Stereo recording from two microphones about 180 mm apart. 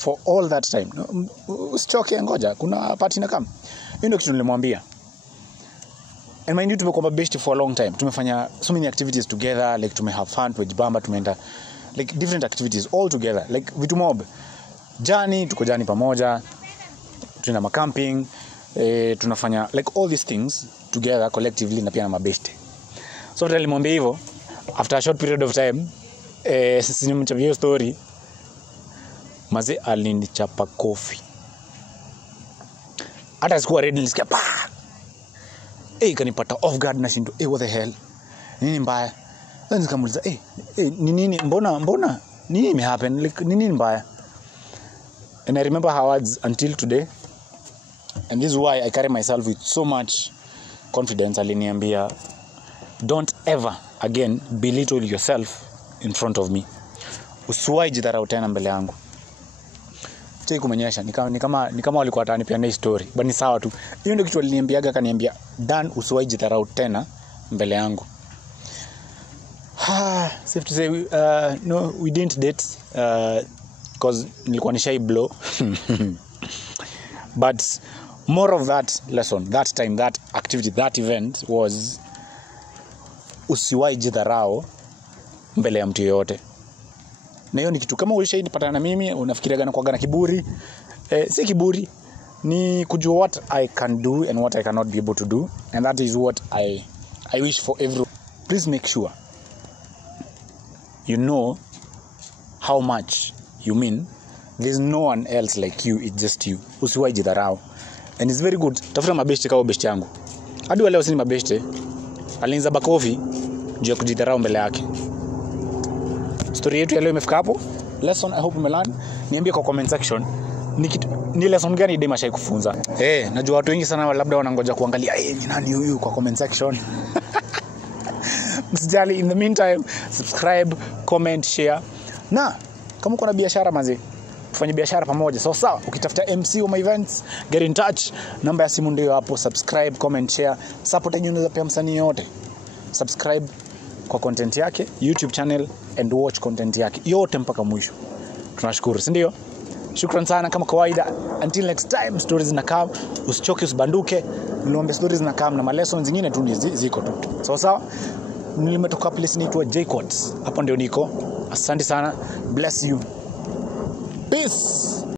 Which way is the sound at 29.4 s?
Centre (ahead or behind).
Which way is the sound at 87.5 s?
20° right (ahead or behind).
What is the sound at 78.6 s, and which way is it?
Speech, 20° right (ahead or behind).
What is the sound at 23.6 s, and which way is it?
Speech, 5° right (ahead or behind).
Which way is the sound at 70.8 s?
5° right (ahead or behind).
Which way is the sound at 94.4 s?
15° right (ahead or behind).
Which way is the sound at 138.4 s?
20° right (ahead or behind).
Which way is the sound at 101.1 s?
10° right (ahead or behind).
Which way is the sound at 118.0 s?
30° right (ahead or behind).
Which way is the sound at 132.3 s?
20° right (ahead or behind).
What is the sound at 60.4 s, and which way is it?
Speech, 20° right (ahead or behind).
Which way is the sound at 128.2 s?
15° right (ahead or behind).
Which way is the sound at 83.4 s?
25° right (ahead or behind).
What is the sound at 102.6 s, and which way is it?
A man's voice, 5° right (ahead or behind).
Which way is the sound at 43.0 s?
20° left (ahead or behind).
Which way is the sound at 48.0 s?
30° right (ahead or behind).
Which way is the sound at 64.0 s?
15° right (ahead or behind).